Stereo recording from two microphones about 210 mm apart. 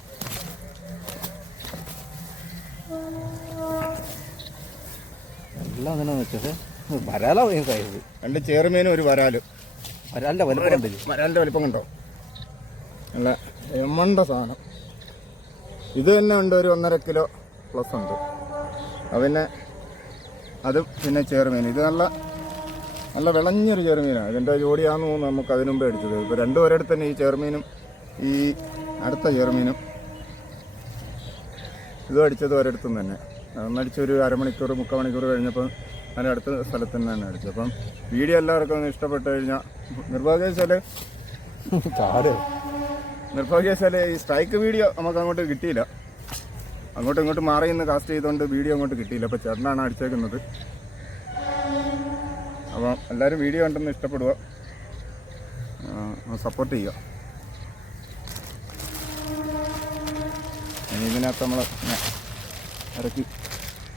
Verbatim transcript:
എല്ലാം അങ്ങനെ വെച്ചത് വരാലോ സൈസ് രണ്ട് ചെറുമീനും ഒരു വരാലും. വരാലിൻ്റെ വലിപ്പം കണ്ടില്ല, വരാലിൻ്റെ വലിപ്പം കണ്ടോ, നല്ല എമ്മണ്ട സാധനം. ഇത് തന്നെ ഉണ്ട്, ഒരു ഒന്നര കിലോ പ്ലസ് ഉണ്ട്. പിന്നെ അതും പിന്നെ ചെറുമീൻ, ഇത് നല്ല നല്ല വിളഞ്ഞൊരു ചെറുമീനാണ്. ഇതിൻ്റെ ജോഡിയാണെന്ന് തോന്നുന്നു നമുക്ക് അതിനു മുമ്പേ അടിച്ചത്. ഇപ്പോൾ രണ്ടുപേരെടുത്ത് തന്നെ ഈ ചെറുമീനും ഈ അടുത്ത ചെറുമീനും ഇതും അടിച്ചത് ഒരിടത്തും തന്നെ. അതൊന്നടിച്ചൊരു അരമണിക്കൂർ മുക്കാൽ മണിക്കൂർ കഴിഞ്ഞപ്പോൾ അതിൻ്റെ അടുത്ത സ്ഥലത്ത് തന്നെ തന്നെ അടിച്ചു. അപ്പം വീഡിയോ എല്ലാവർക്കും ഒന്ന് ഇഷ്ടപ്പെട്ട് കഴിഞ്ഞാൽ നിർഭാഗ്യവശാൽ ചാട് നിർഭാഗ്യവശാൽ ഈ സ്ട്രൈക്ക് വീഡിയോ നമുക്ക് അങ്ങോട്ട് കിട്ടിയില്ല. അങ്ങോട്ടും ഇങ്ങോട്ടും മാറി നിന്ന് കാസ്റ്റ് ചെയ്തുകൊണ്ട് വീഡിയോ അങ്ങോട്ട് കിട്ടിയില്ല. അപ്പോൾ ചേട്ടനാണ് അടിച്ചേക്കുന്നത്. അപ്പം എല്ലാവരും വീഡിയോ കണ്ടെന്ന് ഇഷ്ടപ്പെടുക, സപ്പോർട്ട് ചെയ്യുക. ഇനി ഇതിനകത്ത് നമ്മൾ ഇറക്കി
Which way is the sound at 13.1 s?
35° left (ahead or behind).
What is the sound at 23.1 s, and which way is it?
Speech, 25° left (ahead or behind).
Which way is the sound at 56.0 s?
10° left (ahead or behind).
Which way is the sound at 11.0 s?
50° left (ahead or behind).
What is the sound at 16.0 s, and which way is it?
A man's voice, 25° left (ahead or behind).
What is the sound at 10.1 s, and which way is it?
Speech, 10° left (ahead or behind).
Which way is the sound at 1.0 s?
20° right (ahead or behind).